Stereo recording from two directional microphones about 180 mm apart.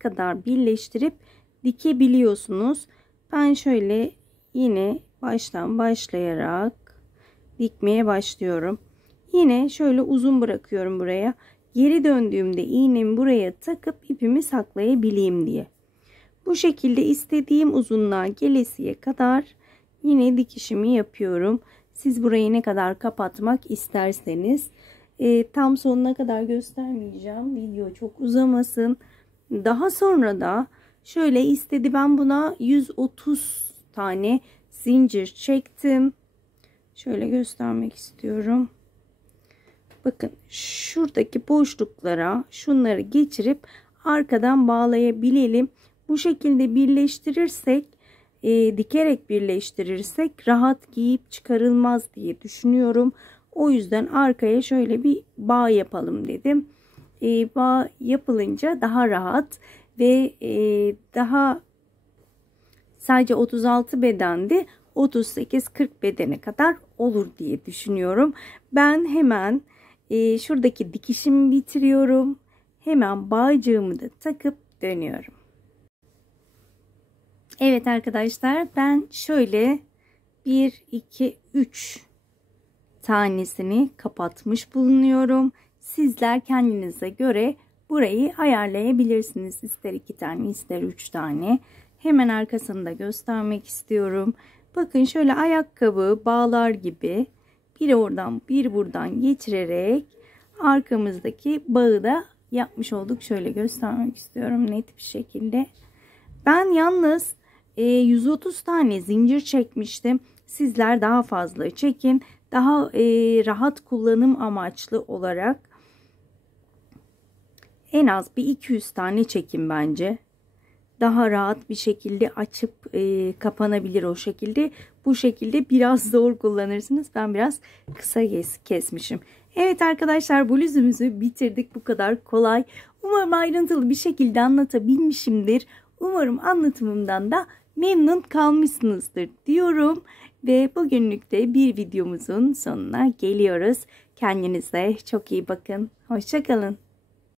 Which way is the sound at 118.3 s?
5° left (ahead or behind).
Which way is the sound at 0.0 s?
5° left (ahead or behind).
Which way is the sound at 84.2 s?
Centre (ahead or behind).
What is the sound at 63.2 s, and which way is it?
Speech, 5° left (ahead or behind).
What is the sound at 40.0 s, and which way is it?
A woman's voice, centre (ahead or behind).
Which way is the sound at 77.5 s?
5° left (ahead or behind).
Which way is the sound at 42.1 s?
Centre (ahead or behind).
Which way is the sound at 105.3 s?
10° left (ahead or behind).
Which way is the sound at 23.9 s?
35° left (ahead or behind).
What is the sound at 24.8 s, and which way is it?
Speech, 15° left (ahead or behind).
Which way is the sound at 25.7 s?
35° left (ahead or behind).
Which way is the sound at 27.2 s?
55° left (ahead or behind).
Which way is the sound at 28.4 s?
15° left (ahead or behind).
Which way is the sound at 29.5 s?
Centre (ahead or behind).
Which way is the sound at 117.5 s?
5° left (ahead or behind).